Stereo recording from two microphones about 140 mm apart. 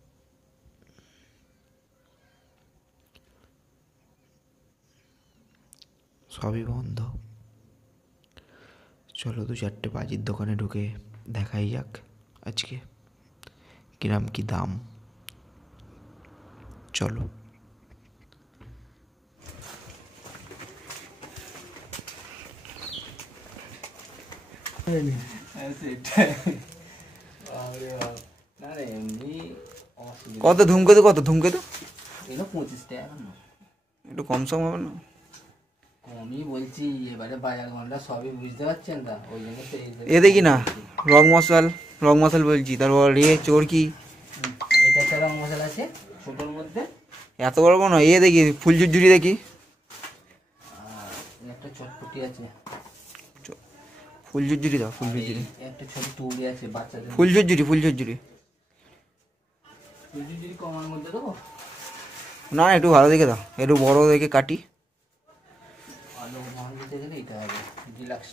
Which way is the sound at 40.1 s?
5° left (ahead or behind).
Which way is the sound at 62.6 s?
5° left (ahead or behind).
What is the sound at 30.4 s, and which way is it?
Speech, 5° left (ahead or behind).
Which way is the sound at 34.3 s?
Centre (ahead or behind).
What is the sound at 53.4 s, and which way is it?
Speech, 5° left (ahead or behind).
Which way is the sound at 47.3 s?
Centre (ahead or behind).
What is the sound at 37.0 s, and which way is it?
Speech, 25° left (ahead or behind).